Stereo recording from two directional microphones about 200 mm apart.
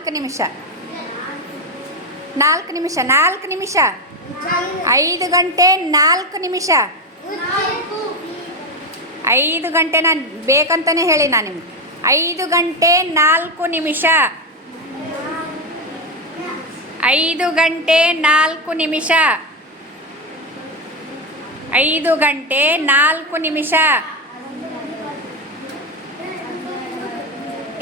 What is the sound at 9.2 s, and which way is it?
A woman's voice, 10° right (ahead or behind).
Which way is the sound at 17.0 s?
5° right (ahead or behind).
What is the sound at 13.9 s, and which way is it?
A woman's voice, 10° right (ahead or behind).